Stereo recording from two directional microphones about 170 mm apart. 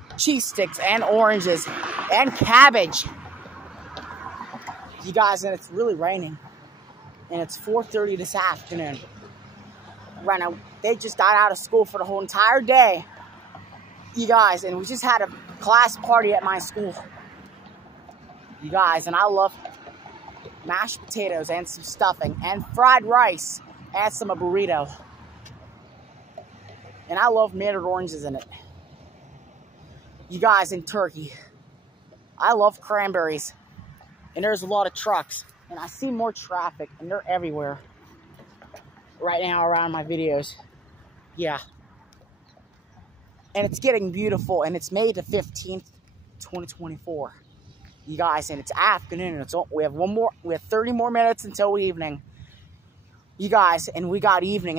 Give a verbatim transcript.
cheese sticks and oranges and cabbage. You guys, and it's really raining. And it's four thirty this afternoon. Right now, they just got out of school for the whole entire day. You guys, and we just had a class party at my school. You guys, and I love mashed potatoes and some stuffing and fried rice and some a burrito. And I love mandarin oranges in it. You guys, in Turkey, I love cranberries. And there's a lot of trucks. And I see more traffic, and they're everywhere right now around my videos. Yeah. And it's getting beautiful, and it's May the fifteenth, twenty twenty-four. You guys, and it's afternoon, and it's, we have one more, we have thirty more minutes until evening. You guys, and we got evening.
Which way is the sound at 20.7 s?
15° right (ahead or behind).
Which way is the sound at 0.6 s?
10° right (ahead or behind).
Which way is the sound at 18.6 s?
15° right (ahead or behind).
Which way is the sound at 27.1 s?
15° right (ahead or behind).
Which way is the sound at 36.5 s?
10° left (ahead or behind).